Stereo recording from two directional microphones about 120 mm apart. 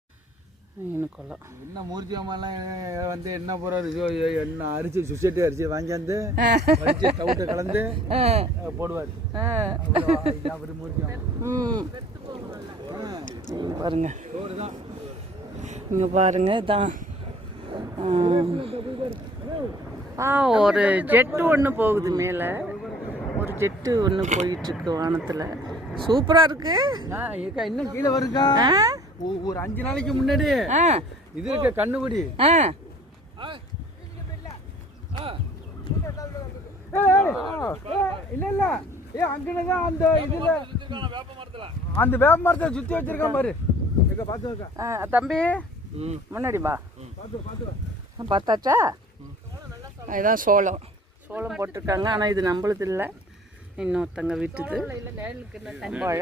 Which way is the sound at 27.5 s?
Centre (ahead or behind).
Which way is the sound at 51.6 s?
25° right (ahead or behind).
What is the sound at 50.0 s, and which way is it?
Speech, 90° right.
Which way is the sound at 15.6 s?
80° right.